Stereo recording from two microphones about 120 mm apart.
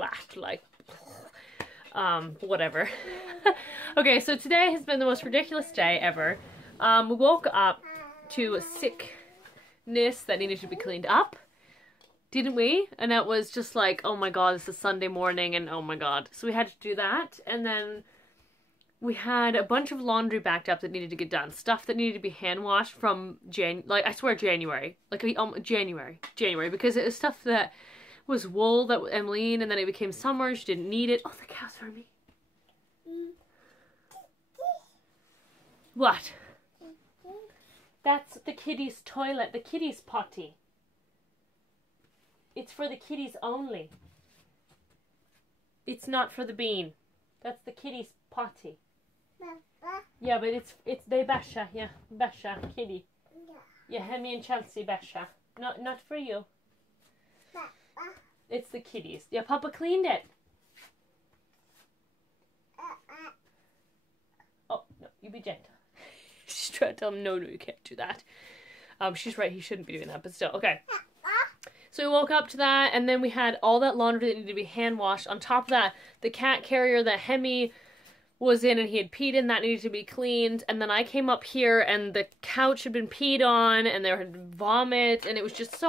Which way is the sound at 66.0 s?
Centre (ahead or behind).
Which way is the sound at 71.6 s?
5° right (ahead or behind).